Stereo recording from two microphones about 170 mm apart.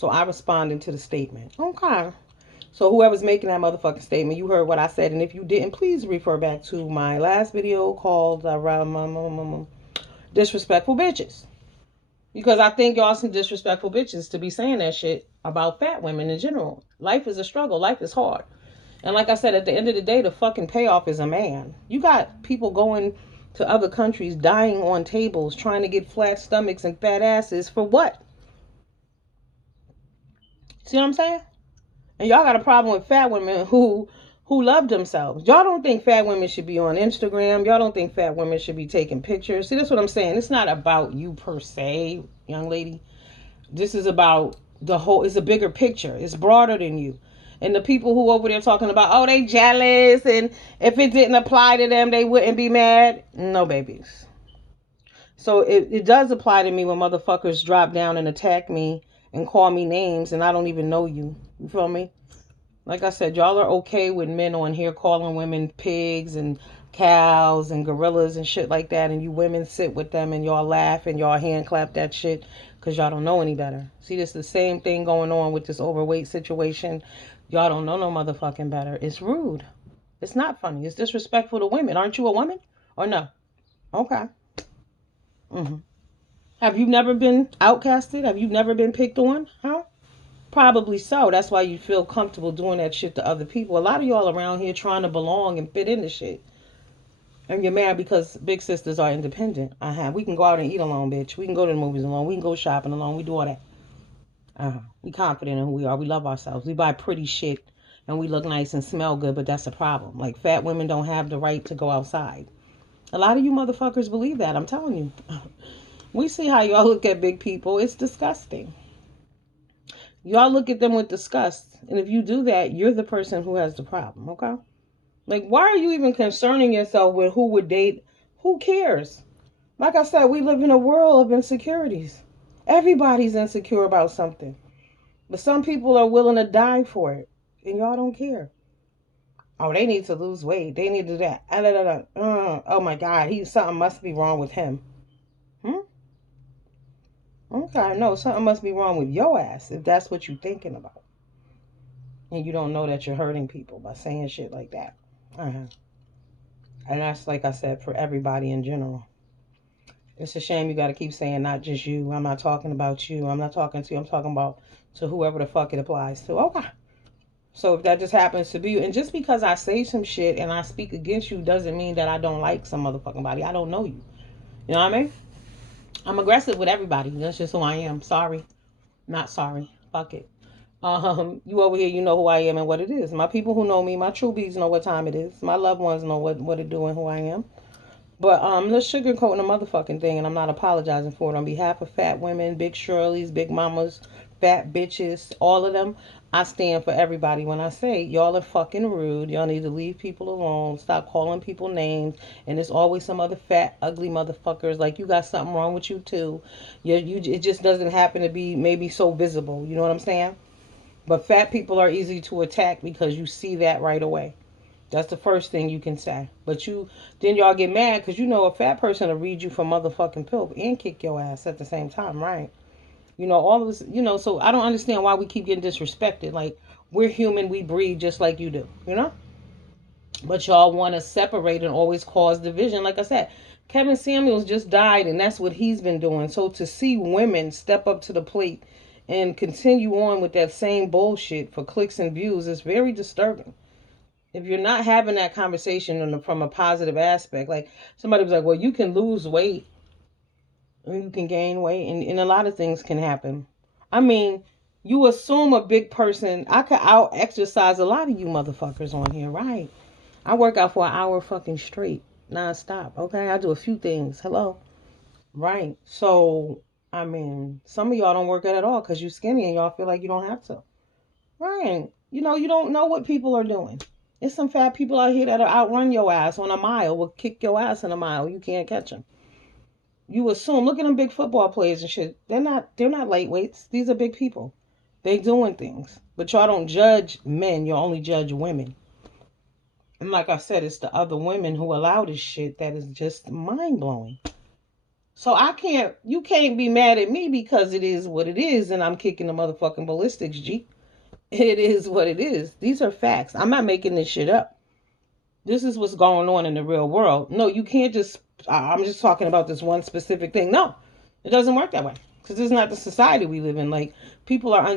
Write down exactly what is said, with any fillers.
So I responded to the statement. Okay. So whoever's making that motherfucking statement, you heard what I said. And if you didn't, please refer back to my last video called uh, Disrespectful Bitches. Because I think y'all some disrespectful bitches to be saying that shit about fat women in general. Life is a struggle. Life is hard. And like I said, at the end of the day, the fucking payoff is a man. You got people going to other countries, dying on tables, trying to get flat stomachs and fat asses for what? See what I'm saying? And y'all got a problem with fat women who who love themselves. Y'all don't think fat women should be on Instagram. Y'all don't think fat women should be taking pictures. See, that's what I'm saying. It's not about you per se, young lady. This is about the whole, it's a bigger picture. It's broader than you. And the people who over there talking about, oh, they jealous, and if it didn't apply to them, they wouldn't be mad. No, babies. So it, it does apply to me when motherfuckers drop down and attack me and call me names, and I don't even know you. You feel me? Like I said, y'all are okay with men on here calling women pigs and cows and gorillas and shit like that, and you women sit with them and y'all laugh and y'all hand clap that shit because y'all don't know any better. See, this is the same thing going on with this overweight situation. Y'all don't know no motherfucking better. It's rude. It's not funny. It's disrespectful to women. Aren't you a woman? Or no? Okay. Mm-hmm. Have you never been outcasted? Have you never been picked on? Huh? Probably so. That's why you feel comfortable doing that shit to other people. A lot of y'all around here trying to belong and fit into shit. And you're mad because big sisters are independent. Uh-huh. We can go out and eat alone, bitch. We can go to the movies alone. We can go shopping alone. We do all that. Uh-huh. We confident in who we are. We love ourselves. We buy pretty shit and we look nice and smell good, but that's a problem. Like, fat women don't have the right to go outside. A lot of you motherfuckers believe that. I'm telling you. We see how y'all look at big people. It's disgusting. Y'all look at them with disgust. And if you do that, you're the person who has the problem, okay? Like, why are you even concerning yourself with who would date? Who cares? Like I said, we live in a world of insecurities. Everybody's insecure about something. But some people are willing to die for it. And y'all don't care. Oh, they need to lose weight. They need to do that. Uh, oh, my God. He, something must be wrong with him. Hmm? Okay, no, something must be wrong with your ass if that's what you're thinking about. And you don't know that you're hurting people by saying shit like that. Uh-huh. And that's, like I said, for everybody in general. It's a shame you got to keep saying not just you. I'm not talking about you. I'm not talking to you. I'm talking about to whoever the fuck it applies to. Okay. So if that just happens to be you, and just because I say some shit and I speak against you doesn't mean that I don't like some motherfucking body. I don't know you. You know what I mean? I'm aggressive with everybody. That's just who I am. Sorry. Not sorry. Fuck it. Um, you over here, you know who I am and what it is. My people who know me, my true bees know what time it is. My loved ones know what, what it do and who I am. But um, let's sugarcoating a motherfucking thing, and I'm not apologizing for it. On behalf of fat women, big Shirleys, big mamas, fat bitches, all of them, I stand for everybody when I say y'all are fucking rude. Y'all need to leave people alone. Stop calling people names. And there's always some other fat, ugly motherfuckers. Like, you got something wrong with you too. You, you, it just doesn't happen to be maybe so visible. You know what I'm saying? But fat people are easy to attack because you see that right away. That's the first thing you can say. But you, then y'all get mad because you know a fat person will read you for motherfucking filth and kick your ass at the same time, right? You know, all of this, you know, so I don't understand why we keep getting disrespected. Like, we're human, we breathe just like you do, you know? But y'all want to separate and always cause division. Like I said, Kevin Samuels just died and that's what he's been doing. So to see women step up to the plate and continue on with that same bullshit for clicks and views is very disturbing. If you're not having that conversation from a positive aspect, like somebody was like, well, you can lose weight and you can gain weight and, and a lot of things can happen. I mean, you assume a big person. I could out exercise a lot of you motherfuckers on here, right? I work out for an hour fucking straight, nonstop. Okay, I do a few things. Hello, right? So, I mean, some of y'all don't work out at all because you're skinny and y'all feel like you don't have to, right? You know, you don't know what people are doing. There's some fat people out here that'll outrun your ass on a mile, will kick your ass in a mile. You can't catch them. You assume, look at them big football players and shit. They're not, they're not lightweights. These are big people. They doing things. But y'all don't judge men. You only judge women. And like I said, it's the other women who allow this shit that is just mind-blowing. So I can't, you can't be mad at me because it is what it is and I'm kicking the motherfucking ballistics, G. It is what it is. These are facts. I'm not making this shit up. This is what's going on in the real world. No, you can't just, I'm just talking about this one specific thing. No, it doesn't work that way. Because it's not the society we live in. Like, people are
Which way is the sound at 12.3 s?
35° right (ahead or behind).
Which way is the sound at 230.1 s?
40° right (ahead or behind).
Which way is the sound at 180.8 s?
35° right (ahead or behind).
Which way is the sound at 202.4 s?
35° right (ahead or behind).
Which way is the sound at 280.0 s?
40° right (ahead or behind).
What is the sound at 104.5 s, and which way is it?
Speech, 35° right (ahead or behind).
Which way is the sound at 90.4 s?
35° right (ahead or behind).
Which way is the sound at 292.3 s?
40° right (ahead or behind).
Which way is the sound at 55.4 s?
25° right (ahead or behind).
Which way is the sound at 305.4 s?
35° right (ahead or behind).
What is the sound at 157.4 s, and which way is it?
Speech, 40° right (ahead or behind).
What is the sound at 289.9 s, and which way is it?
A woman's voice, 40° right (ahead or behind).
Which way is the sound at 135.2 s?
40° right (ahead or behind).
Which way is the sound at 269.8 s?
40° right (ahead or behind).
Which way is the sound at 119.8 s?
30° right (ahead or behind).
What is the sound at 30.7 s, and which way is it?
Speech, 30° right (ahead or behind).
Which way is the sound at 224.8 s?
35° right (ahead or behind).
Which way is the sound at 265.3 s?
40° right (ahead or behind).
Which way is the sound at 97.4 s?
35° right (ahead or behind).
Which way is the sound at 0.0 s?
35° right (ahead or behind).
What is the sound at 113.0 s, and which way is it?
Speech, 35° right (ahead or behind).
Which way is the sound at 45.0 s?
35° right (ahead or behind).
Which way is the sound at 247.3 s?
40° right (ahead or behind).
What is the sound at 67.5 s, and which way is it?
A woman's voice, 35° right (ahead or behind).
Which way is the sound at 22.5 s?
35° right (ahead or behind).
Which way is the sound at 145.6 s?
40° right (ahead or behind).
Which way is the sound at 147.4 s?
40° right (ahead or behind).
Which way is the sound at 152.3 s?
40° right (ahead or behind).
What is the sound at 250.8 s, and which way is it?
Speech, 35° right (ahead or behind).